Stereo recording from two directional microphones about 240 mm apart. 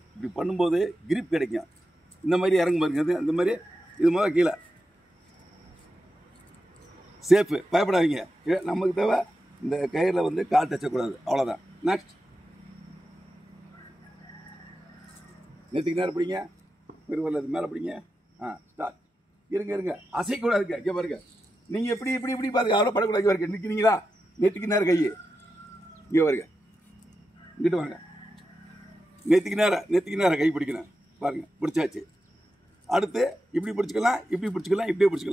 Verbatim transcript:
இப்படி பண்ணும்போது கிரிப் கிடைக்கும். இந்த மாதிரி இறங்கும் பாருங்க, இந்த மாதிரி இது மாதிரி கீழே சேஃபு, பயப்படாதீங்க. நமக்கு தேவை இந்த கயிறில் வந்து கால் தச்சக்கூடாது, அவ்வளோதான். நெக்ஸ்ட் நேற்றுக்கு நேரம் பிடிங்க, பெருவரில் இது மேலே பிடிங்க. ஆ ஸ்டார்ட். இருங்க இருங்க, அசைக்கூடாதுங்க. இங்கே பாருங்க, நீங்கள் எப்படி இப்படி இப்படி பாருங்க, அவ்வளோ படக்கூடாது. பாருங்க நிற்கிறீங்களா, நேற்றுக்கு நேரம் கையை இங்கே பாருங்க, இங்கிட்டு வாங்க. நேற்றுக்கு நேரம் நேற்றுக்கு நேரம் கை பிடிக்கணும் பாருங்க, பிடிச்சாச்சு. அடுத்து இப்படி பிடிச்சிக்கலாம், இப்படி பிடிச்சிக்கலாம், இப்படியே பிடிச்சிக்கலாம்.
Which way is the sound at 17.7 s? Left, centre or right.
Centre.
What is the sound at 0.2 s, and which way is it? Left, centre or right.
A man's voice, centre.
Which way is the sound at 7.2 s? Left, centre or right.
Centre.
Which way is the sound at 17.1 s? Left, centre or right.
Centre.